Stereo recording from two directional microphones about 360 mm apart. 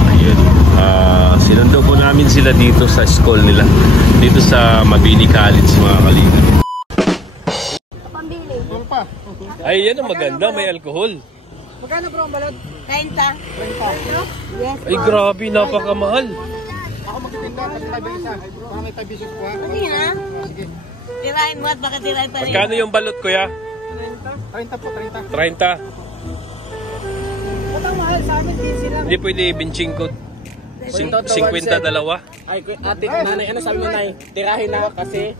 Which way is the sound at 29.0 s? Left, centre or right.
Centre.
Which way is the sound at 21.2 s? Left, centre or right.
Left.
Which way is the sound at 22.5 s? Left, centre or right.
Centre.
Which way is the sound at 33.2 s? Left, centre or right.
Centre.